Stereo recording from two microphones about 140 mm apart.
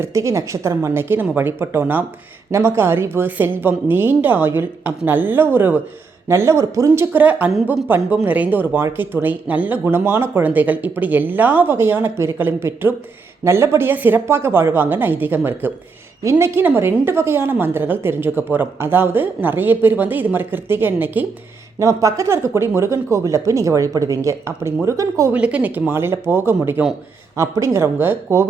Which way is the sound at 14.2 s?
15° right (ahead or behind).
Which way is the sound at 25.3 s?
10° right (ahead or behind).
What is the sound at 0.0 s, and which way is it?
Speech, 20° right (ahead or behind).